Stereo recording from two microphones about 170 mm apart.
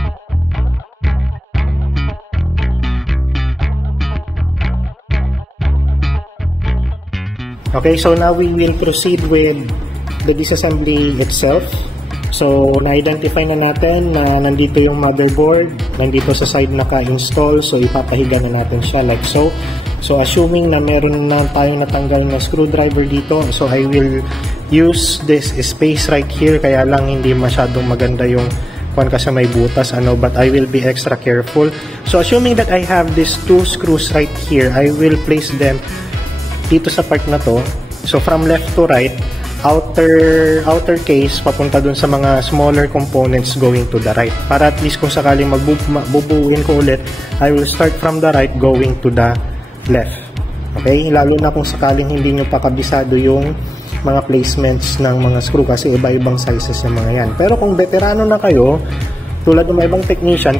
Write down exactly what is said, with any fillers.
Okay, so now we will proceed with the disassembly itself. So, na-identify na natin na nandito yung motherboard, nandito sa side naka-install, so ipapahiga na natin siya like so. So, assuming na meron na tayong natanggal na screwdriver dito, so I will use this space right here, kaya lang hindi masyadong maganda yung kung kasi may butas, ano, but I will be extra careful. So, assuming that I have these two screws right here, I will place them dito sa part na to. So from left to right, outer outer case papunta dun sa mga smaller components going to the right, para at least kung sakaling magbubuuin ko ulit, I will start from the right going to the left. Okay, lalo na kung sakaling hindi nyo pa kabisado yung mga placements ng mga screw kasi iba-ibang sizes ng mga yan. Pero kung veterano na kayo, tulad ng mga ibang technician,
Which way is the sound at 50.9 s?
15° left (ahead or behind).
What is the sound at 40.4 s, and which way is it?
Speech, centre (ahead or behind).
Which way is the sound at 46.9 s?
10° left (ahead or behind).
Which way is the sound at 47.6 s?
Centre (ahead or behind).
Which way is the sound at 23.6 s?
Centre (ahead or behind).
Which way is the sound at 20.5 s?
35° left (ahead or behind).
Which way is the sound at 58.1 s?
10° left (ahead or behind).